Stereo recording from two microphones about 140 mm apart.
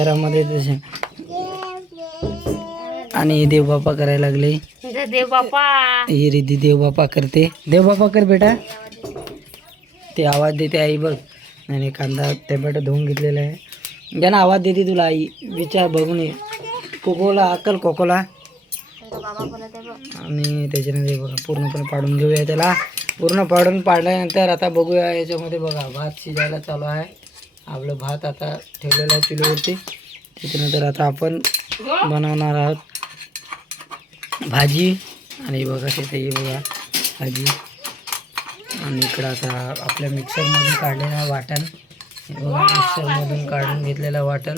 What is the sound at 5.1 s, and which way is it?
Speech, 40° right (ahead or behind).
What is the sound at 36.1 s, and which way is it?
Speech, 20° right (ahead or behind).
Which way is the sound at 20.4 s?
10° right (ahead or behind).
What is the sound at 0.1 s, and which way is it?
Speech, 40° right (ahead or behind).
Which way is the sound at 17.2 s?
50° right (ahead or behind).